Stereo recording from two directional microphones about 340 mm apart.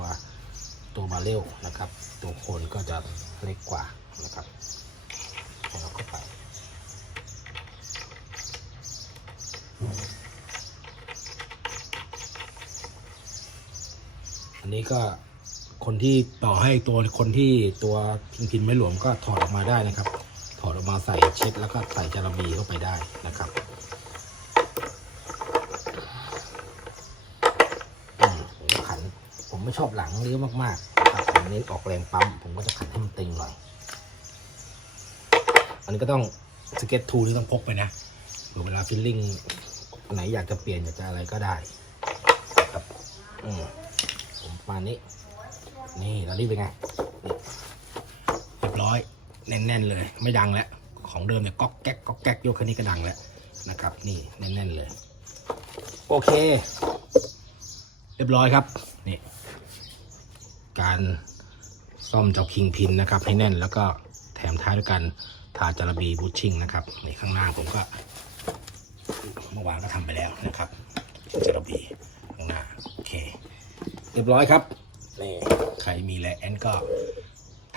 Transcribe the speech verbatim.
ตัวบาเรลนะครับตัวโคนก็จะเล็กกว่านะครับเราเข้าไปอันนี้ก็คนที่ต่อให้ตัวคนที่ตัวพินพินไม่หลวมก็ถอดออกมาได้นะครับถอดออกมาใส่เช็ดแล้วก็ใส่จาระบีเข้าไปได้นะครับผมขันผมไม่ชอบหลังเลี้ยวมากๆนะครับอันนี้ออกแรงปั๊มผมก็จะขันให้มันตึงหน่อยอันนี้ก็ต้องสเก็ตทูนี่ต้องพกไปนะเวลาฟิลลิ่งไหนอยากจะเปลี่ยนอยากจะอะไรก็ได้ครับอืมผมประมาณนี้นี่ตอนนี้เป็นไงเรียบร้อยแน่นๆเลยไม่ดังแล้วของเดิมเนี่ยก๊อกแก๊กก๊อกแก๊กยกคันนี้ก็ดังแล้วนะครับนี่แน่นๆเลยโอเคเรียบร้อยครับนี่การซ่อมเจ้าคิงพินนะครับให้แน่นแล้วก็แถมท้ายด้วยกันทาจาระบีบูชชิ่งนะครับในข้างหน้าผมก็เมื่อวานก็ทำไปแล้วนะครับจาระบีข้างหน้าโอเคเรียบร้อยครับนี่ใครมีแลแอนก็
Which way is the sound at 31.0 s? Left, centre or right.
Centre.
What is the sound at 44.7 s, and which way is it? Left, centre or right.
Speech, centre.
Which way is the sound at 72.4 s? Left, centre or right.
Right.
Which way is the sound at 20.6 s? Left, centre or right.
Centre.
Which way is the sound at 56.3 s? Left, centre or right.
Centre.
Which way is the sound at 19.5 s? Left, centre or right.
Centre.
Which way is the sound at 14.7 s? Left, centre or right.
Centre.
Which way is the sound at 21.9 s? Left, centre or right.
Centre.